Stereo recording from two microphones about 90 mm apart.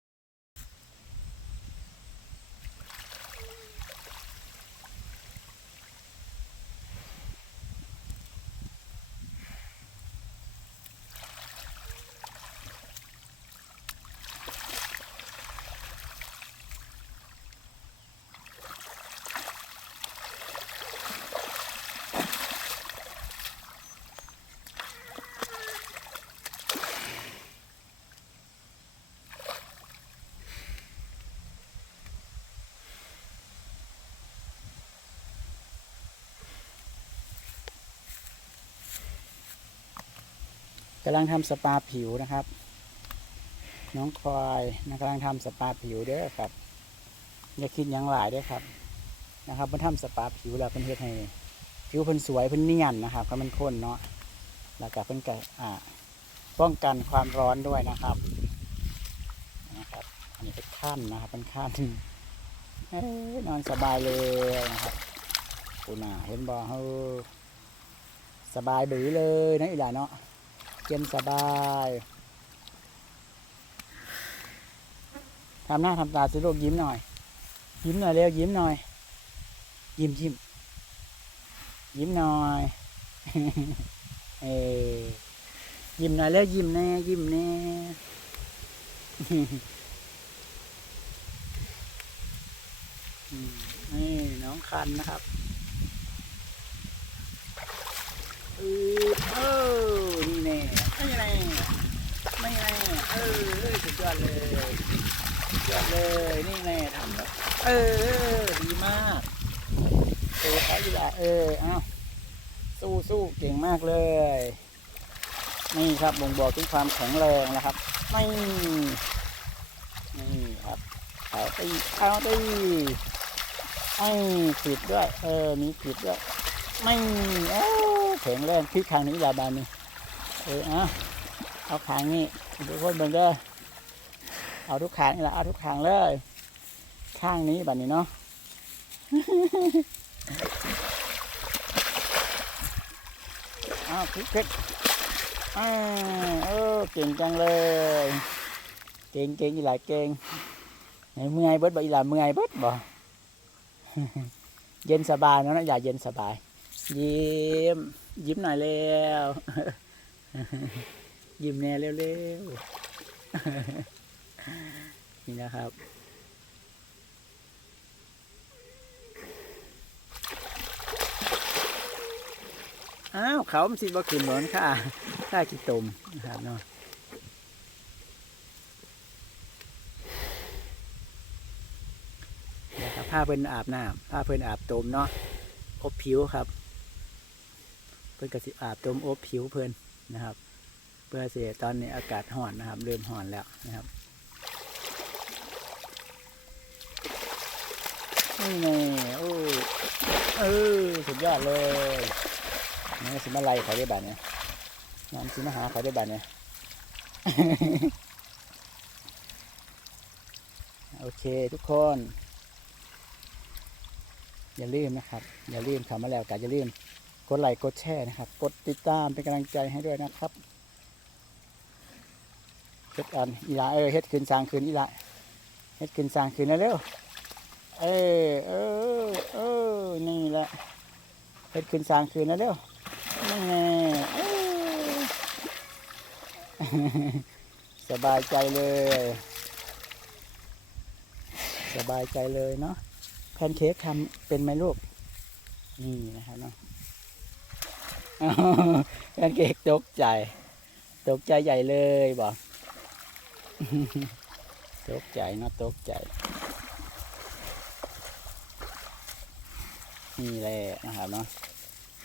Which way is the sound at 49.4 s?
60° right (ahead or behind).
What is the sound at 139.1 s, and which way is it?
Speech, 60° right (ahead or behind).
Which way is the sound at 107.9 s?
Centre (ahead or behind).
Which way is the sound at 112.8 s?
55° right (ahead or behind).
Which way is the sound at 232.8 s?
15° right (ahead or behind).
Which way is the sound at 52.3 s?
45° right (ahead or behind).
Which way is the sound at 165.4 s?
30° right (ahead or behind).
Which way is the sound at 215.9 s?
50° right (ahead or behind).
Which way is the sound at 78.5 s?
65° right (ahead or behind).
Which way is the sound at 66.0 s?
50° right (ahead or behind).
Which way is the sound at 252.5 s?
25° right (ahead or behind).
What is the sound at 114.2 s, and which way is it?
Speech, 50° right (ahead or behind).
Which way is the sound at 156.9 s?
60° right (ahead or behind).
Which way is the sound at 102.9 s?
Centre (ahead or behind).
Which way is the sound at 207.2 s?
40° right (ahead or behind).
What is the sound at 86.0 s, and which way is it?
Speech, 65° right (ahead or behind).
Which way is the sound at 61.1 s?
50° right (ahead or behind).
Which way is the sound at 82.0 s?
65° right (ahead or behind).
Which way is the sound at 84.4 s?
60° right (ahead or behind).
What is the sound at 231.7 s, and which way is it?
Speech, 40° right (ahead or behind).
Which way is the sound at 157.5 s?
45° right (ahead or behind).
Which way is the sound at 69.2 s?
50° right (ahead or behind).